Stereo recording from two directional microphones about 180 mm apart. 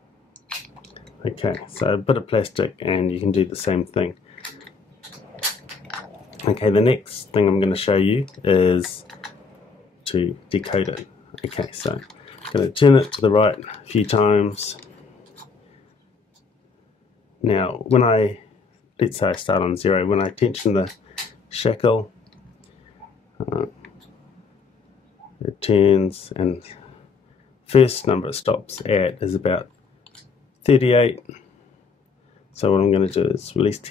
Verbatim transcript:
Okay, so a bit of plastic and you can do the same thing. Okay, the next thing I'm going to show you is to decode it. Okay, so I'm going to turn it to the right a few times. Now, when I, let's say I start on zero, when I tension the shackle, uh, it turns, and first number it stops at is about thirty-eight. So what I'm going to do is release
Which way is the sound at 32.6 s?
35° left (ahead or behind).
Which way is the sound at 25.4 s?
30° left (ahead or behind).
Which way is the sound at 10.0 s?
30° left (ahead or behind).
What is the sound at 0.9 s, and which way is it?
Speech, 30° left (ahead or behind).